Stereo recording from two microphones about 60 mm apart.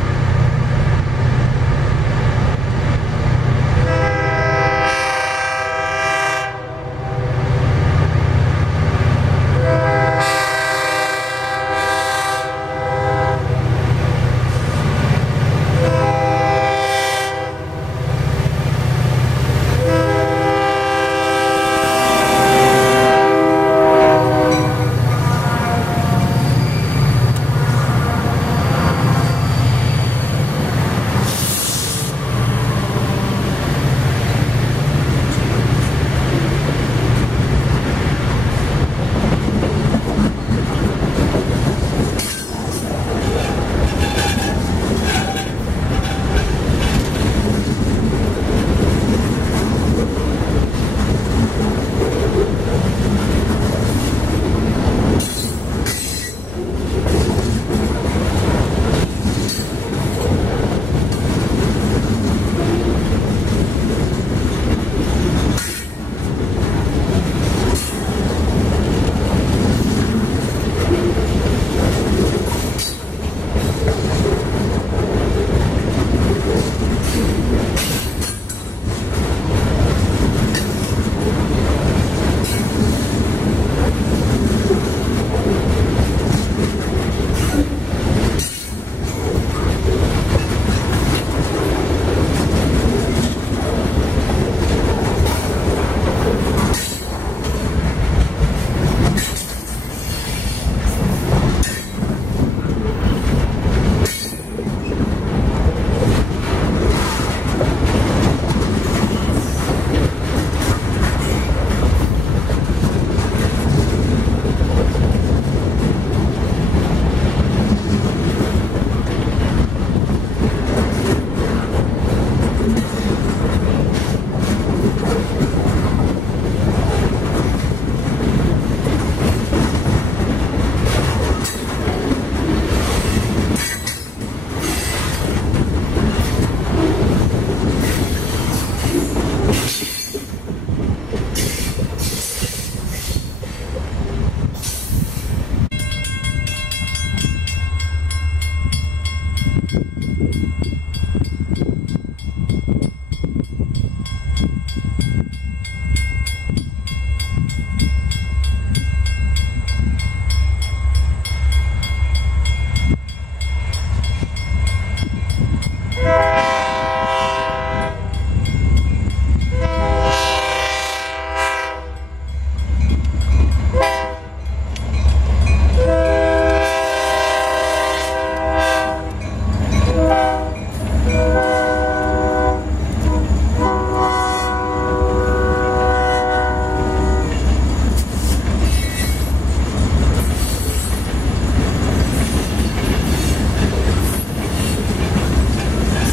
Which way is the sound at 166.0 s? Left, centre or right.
Centre.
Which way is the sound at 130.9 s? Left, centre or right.
Left.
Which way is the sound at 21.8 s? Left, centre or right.
Centre.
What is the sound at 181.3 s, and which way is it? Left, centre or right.
Train, left.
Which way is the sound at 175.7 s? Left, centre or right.
Centre.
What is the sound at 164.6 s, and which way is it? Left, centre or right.
Train, left.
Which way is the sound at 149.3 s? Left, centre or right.
Left.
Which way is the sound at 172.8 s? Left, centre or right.
Centre.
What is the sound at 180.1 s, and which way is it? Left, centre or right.
Train, left.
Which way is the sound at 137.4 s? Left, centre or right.
Left.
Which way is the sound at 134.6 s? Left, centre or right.
Centre.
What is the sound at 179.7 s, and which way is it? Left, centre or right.
Train, centre.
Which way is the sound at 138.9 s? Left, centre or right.
Left.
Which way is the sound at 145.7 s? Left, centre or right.
Left.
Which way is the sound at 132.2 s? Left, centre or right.
Left.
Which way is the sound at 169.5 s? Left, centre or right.
Centre.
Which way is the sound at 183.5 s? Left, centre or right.
Left.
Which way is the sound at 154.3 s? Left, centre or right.
Left.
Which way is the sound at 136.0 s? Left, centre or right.
Left.